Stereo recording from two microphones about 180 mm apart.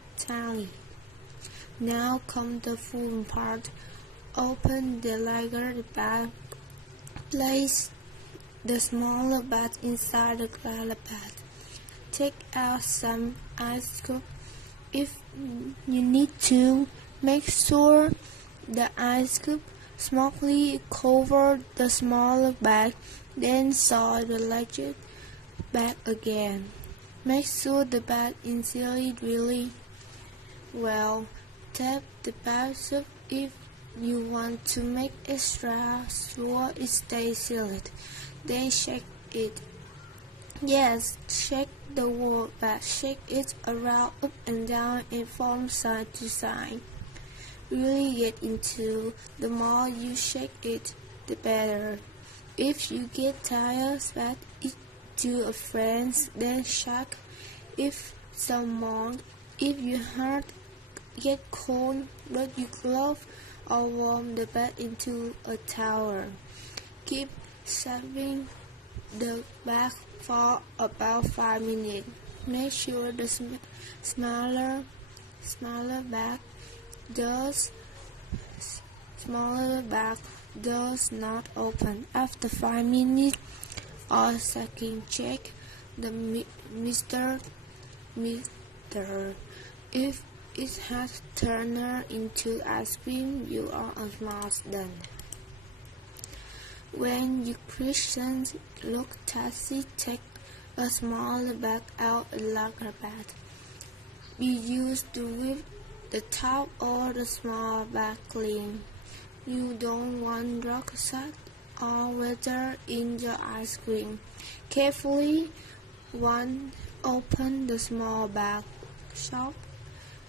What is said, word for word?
tally. Now comes the fun part. Open the larger bag. Place the smaller bag inside the larger bag. Take out some ice cubes. If you need to, make sure the ice cube smoothly cover the smaller bag, then sew the larger bag again. Make sure the bag is sealed really well. Tap the bag shut if you want to make extra sure it stays sealed. Then shake it. Yes, shake the whole bag. Shake it around up and down and from side to side. Really get into. The more you shake it, the better. If you get tired, spread it to a friend, then shake if some more. If your heart get cold, rub your glove or warm the bag into a towel. Keep shaking the bag for about five minutes. Make sure the sm smaller, smaller bag does smaller bag does not open. After five minutes or second, check the meter meter. If it has turned into ice cream, you are almost done. When your Christians look tasty, take a smaller bag out a larger bag. Be used to whip the top or the small bag clean. You don't want rock salt or water in your ice cream. Carefully one open the small bag. Shop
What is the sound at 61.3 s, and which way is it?
Speech, 55° right (ahead or behind).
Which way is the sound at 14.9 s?
50° right (ahead or behind).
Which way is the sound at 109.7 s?
60° right (ahead or behind).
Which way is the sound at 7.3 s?
50° right (ahead or behind).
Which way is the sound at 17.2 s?
50° right (ahead or behind).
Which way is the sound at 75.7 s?
50° right (ahead or behind).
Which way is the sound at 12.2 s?
50° right (ahead or behind).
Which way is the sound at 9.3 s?
45° right (ahead or behind).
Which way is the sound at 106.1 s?
60° right (ahead or behind).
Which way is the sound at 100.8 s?
60° right (ahead or behind).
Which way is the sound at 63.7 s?
50° right (ahead or behind).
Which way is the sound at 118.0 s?
60° right (ahead or behind).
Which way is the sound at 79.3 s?
50° right (ahead or behind).